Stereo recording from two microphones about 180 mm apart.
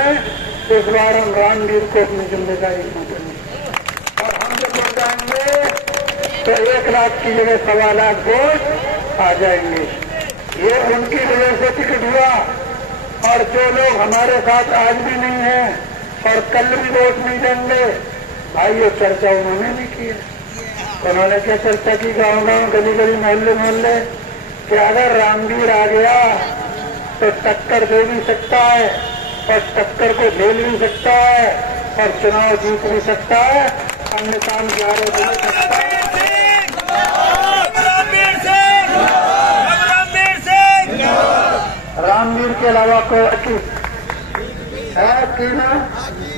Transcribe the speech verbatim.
इस बार हम रामवीर को अपनी जिम्मेदारी सौंपेंगे और हम जब बढ़ जाएंगे तो एक लाख की जगह सवा लाख वोट आ जाएंगे। ये उनकी वजह से टिकट हुआ और जो लोग हमारे साथ आज भी नहीं है और कल भी वोट नहीं देंगे, भाई ये चर्चा उन्होंने नहीं की है। उन्होंने क्या चर्चा की गाँव गाँव गली गली मोहल्ले मोहल्ले कि अगर रामवीर आ गया तो टक्कर दे भी सकता है और टक्कर को झेल भी सकता है और चुनाव जीत भी सकता है, अन्य काम जारी रह सकता है। रामवीर के अलावा कोई है कि ना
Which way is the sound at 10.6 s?
50° left (ahead or behind).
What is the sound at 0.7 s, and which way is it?
A man's voice, 50° left (ahead or behind).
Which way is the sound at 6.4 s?
50° left (ahead or behind).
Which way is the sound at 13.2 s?
55° left (ahead or behind).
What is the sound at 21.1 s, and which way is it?
A man's voice, 45° left (ahead or behind).